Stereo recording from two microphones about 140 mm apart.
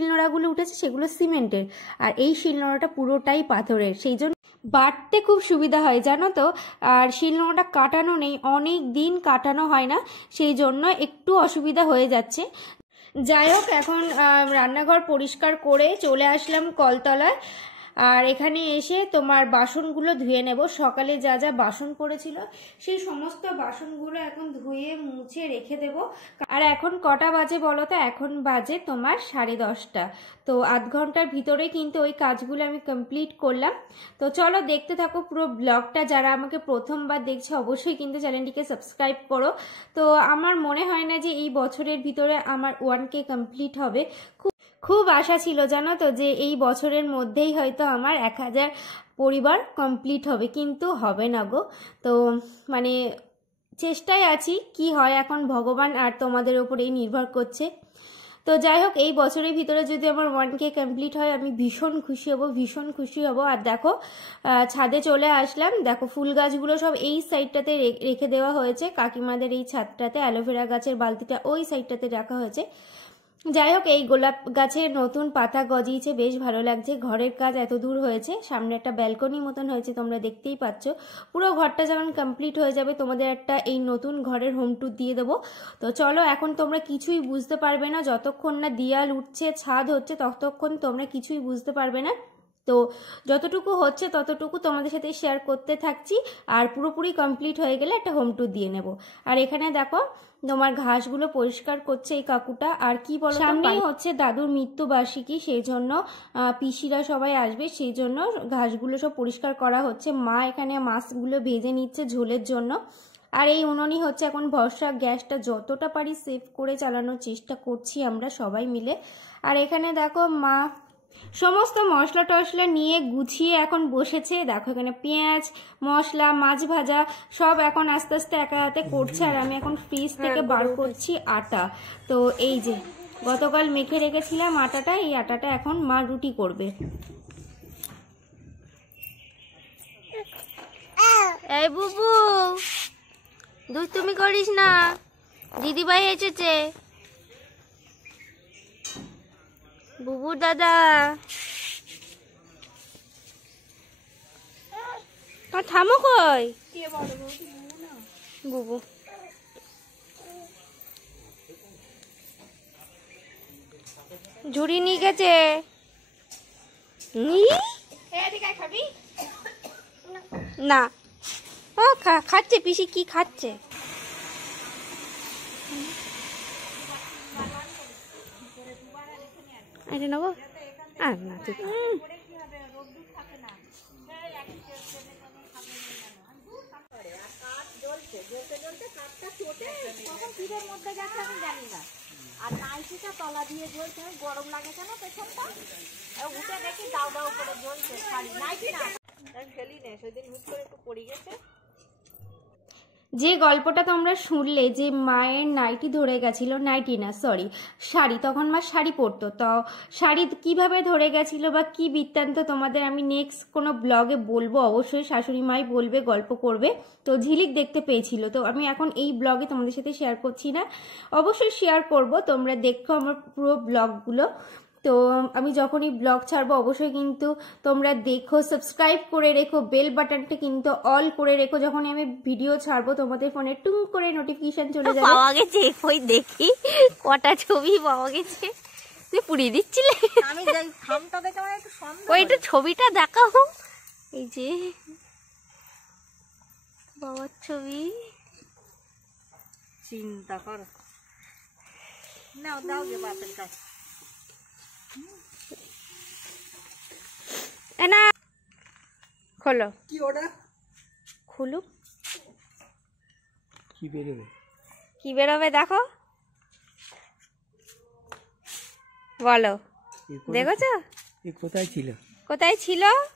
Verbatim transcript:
শিলনোড়াগুলো উঠেছে সেগুলো সিমেন্টের, আর এই শিলনোড়াটা পুরোটাই পাথরের, সেই জন্য বাটতে খুব সুবিধা হয় জানো তো। আর শিলনোড়াটা কাটানো নেই, অনেক দিন কাটানো হয় না, সেই জন্য একটু অসুবিধা হয়ে যাচ্ছে। যাই হোক, এখন রান্নাঘর পরিষ্কার করে চলে আসলাম কলতলায়, আর এখানে এসে তোমার বাসনগুলো ধুয়ে নেব। সকালে যা যা বাসন পড়েছিল সেই সমস্ত বাসনগুলো এখন ধুয়ে মুছে রেখে দেব। আর এখন কটা বাজে বলো তো? এখন বাজে তোমার সাড়ে দশটা। তো আধ ঘন্টার ভিতরে কিন্তু ওই কাজগুলো আমি কমপ্লিট করলাম। তো চলো দেখতে থাকো পুরো ব্লগটা। যারা আমাকে প্রথমবার দেখছে অবশ্যই কিন্তু চ্যানেলটিকে সাবস্ক্রাইব করো। তো আমার মনে হয় না যে এই বছরের ভিতরে আমার ওয়ান কে কমপ্লিট হবে। খুব খুব আশা ছিল জানো তো যে এই বছরের মধ্যেই হয়তো আমার এক হাজার পরিবার কমপ্লিট হবে, কিন্তু হবে না গো। তো মানে চেষ্টায় আছি, কি হয় এখন ভগবান আর তোমাদের উপরেই নির্ভর করছে। তো যাই হোক, এই বছরের ভিতরে যদি আমার ওয়ান কে কমপ্লিট হয় আমি ভীষণ খুশি হব, ভীষণ খুশি হব। আর দেখো ছাদে চলে আসলাম, দেখো ফুল গাছগুলো সব এই সাইডটাতে রেখে দেওয়া হয়েছে, কাকিমাদের এই ছাদটাতে। অ্যালোভেরা গাছের বালতিটা ওই সাইডটাতে রাখা হয়েছে। যাই হোক, এই গোলাপ গাছের নতুন পাতা গজিয়েছে, বেশ ভালো লাগছে। ঘরের কাজ এত দূর হয়েছে, সামনে একটা ব্যালকনি মতন হয়েছে, তোমরা দেখতেই পাচ্ছ। পুরো ঘরটা যখন কমপ্লিট হয়ে যাবে তোমাদের একটা এই নতুন ঘরের হোম ট্যুর দিয়ে দেবো। তো চলো, এখন তোমরা কিছুই বুঝতে পারবে না, যতক্ষণ না দেয়াল উঠছে ছাদ হচ্ছে ততক্ষণ তোমরা কিছুই বুঝতে পারবে না। তো যতটুকু হচ্ছে ততটুকু তোমাদের সাথে শেয়ার করতে থাকছি, আর পুরোপুরি কমপ্লিট হয়ে গেলে একটা হোম ট্যুর দিয়ে নেব। আর এখানে দেখো তোমার ঘাসগুলো পরিষ্কার করছে এই কাকুটা। আর কি বলো, সামনেই হচ্ছে দাদুর মৃত্যুবার্ষিকী, সেই জন্য পিসিরা সবাই আসবে, সেই জন্য ঘাসগুলো সব পরিষ্কার করা হচ্ছে। মা এখানে মাছগুলো ভেজে নিচ্ছে ঝোলের জন্য। আর এই উনুনই হচ্ছে এখন ভরসা, গ্যাসটা যতটা পারি সেভ করে চালানোর চেষ্টা করছি আমরা সবাই মিলে। আর এখানে দেখো মা সমস্ত মশলা টশলা নিয়ে গুছিয়ে এখন বসেছে। দেখো এখানে পেঁয়াজ, মশলা, মাছ ভাজা সব এখন আস্তে আস্তে একা হাতে করছে। আর আমি এখন ফ্রিজ থেকে বার করছি আটা। তো এই যে গতকাল মেখে রেখেছিলাম আটাটা, এই আটাটা এখন মা রুটি করবে। এই বুবু দুষ্টুমি করিস না, দিদিভাই এসেছে। বুবু দাদা থামো, কই বুবু? ঝুড়ি নিয়ে গেছে। না খাচ্ছে পিসি, কি খাচ্ছে? এটা নেবো আর না, আর নাইটিটা তলা দিয়ে জ্বলছে, গরম লাগে কেন পেছনটা উঠে দেখি দাও দাও করে জ্বলছে। নাইটি না ফেলি নে, সেদিন মিট করে একটু পড়ে গেছে। যে গল্পটা তোমরা শুনলে যে মায়ের নাইটি ধরে গেছিল, নাইটি না সরি শাড়ি, তখন মা শাড়ি পরতো, তো শাড়ি কিভাবে ধরে গেছিল বা কি বৃত্তান্ত তোমাদের আমি নেক্সট কোনো ব্লগে বলবো, অবশ্যই শাশুড়ি মাই বলবে, গল্প করবে। তো ঝিলিক দেখতে পেয়েছিল, তো আমি এখন এই ব্লগে তোমাদের সাথে শেয়ার করছি না, অবশ্যই শেয়ার করব, তোমরা দেখো আমার পুরো ব্লগগুলো। তো আমি যখনই ব্লগ ছাড়বো অবশ্যই কিন্তু তোমরা দেখো, সাবস্ক্রাইব করে রেখো, বেল বাটনটা কিন্তু অল করে রেখো, যখনই আমি ভিডিও ছাড়বো তোমাদের ফোনে টুং করে নোটিফিকেশন চলে যাবে। পাওয়া গেছে, ওই দেখি কটা ছবি পাওয়া গেছে। তুই পুড়িয়ে দিচ্ছিলে, আমি থামটা দেখে আমার একটু সন্দেহ। ওইটা ছবিটা দেখাও, এই যে বাবার ছবি, চিন্তা করো নাও, দাও গে বাপের কাছে। না খোলো, কি ওটা খুলু, কি বেরোবে, কি বেরোবে দেখো, বলো দেখেছো? কোথায় ছিল, কোথায় ছিল?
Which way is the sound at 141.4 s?
5° left (ahead or behind).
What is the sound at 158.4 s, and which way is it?
Speech, 15° right (ahead or behind).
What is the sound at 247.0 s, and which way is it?
Speech, 5° left (ahead or behind).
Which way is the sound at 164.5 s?
Centre (ahead or behind).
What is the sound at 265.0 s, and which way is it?
A woman's voice, 10° left (ahead or behind).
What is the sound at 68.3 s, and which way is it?
A woman's voice, 35° left (ahead or behind).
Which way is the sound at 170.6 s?
5° right (ahead or behind).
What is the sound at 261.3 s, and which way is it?
Speech, 25° left (ahead or behind).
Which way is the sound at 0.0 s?
30° left (ahead or behind).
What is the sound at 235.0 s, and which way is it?
Speech, 10° left (ahead or behind).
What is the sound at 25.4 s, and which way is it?
A woman's voice, 65° left (ahead or behind).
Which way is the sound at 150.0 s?
5° left (ahead or behind).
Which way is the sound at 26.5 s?
35° left (ahead or behind).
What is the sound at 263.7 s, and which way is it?
Speech, 45° right (ahead or behind).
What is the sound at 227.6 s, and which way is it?
A woman's voice, 30° left (ahead or behind).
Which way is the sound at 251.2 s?
Centre (ahead or behind).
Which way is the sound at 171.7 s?
20° right (ahead or behind).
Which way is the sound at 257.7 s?
15° left (ahead or behind).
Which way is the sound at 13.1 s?
45° left (ahead or behind).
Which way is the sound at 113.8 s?
30° left (ahead or behind).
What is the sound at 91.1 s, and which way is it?
A woman's voice, 30° left (ahead or behind).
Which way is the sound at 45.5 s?
35° left (ahead or behind).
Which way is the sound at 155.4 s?
5° left (ahead or behind).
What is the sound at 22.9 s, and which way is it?
A woman's voice, 55° left (ahead or behind).